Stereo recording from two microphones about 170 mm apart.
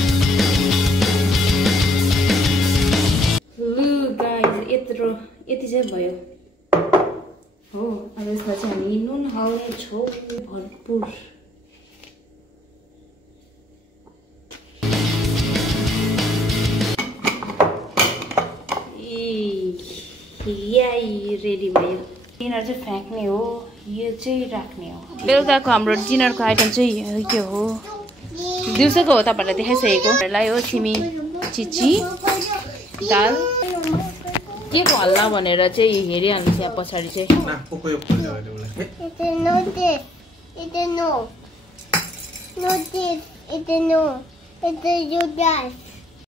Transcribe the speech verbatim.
लु गाइस यत्रो यति चाहिँ भयो हो। अब यसमा चाहिँ हामी नुन हाल्ने छौँ भरपुर। ए रेडी भयो। डिनर चाहिँ फ्याँक्ने हो, यो चाहिँ राख्ने हो। बेलुकाको हाम्रो डिनरको आइटम चाहिँ के हो, दिउँसोको हो तपाईँहरूलाई देखाइसकेको हो। सिमी चिची दाल के को हल्ला भनेर चाहिँ हेरिहाल्नु त्यहाँ पछाडि चाहिँ।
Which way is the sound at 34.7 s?
30° left (ahead or behind).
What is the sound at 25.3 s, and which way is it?
A woman's voice, centre (ahead or behind).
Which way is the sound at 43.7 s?
10° left (ahead or behind).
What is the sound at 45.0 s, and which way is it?
Speech, 35° left (ahead or behind).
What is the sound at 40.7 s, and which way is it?
A child's voice, 20° left (ahead or behind).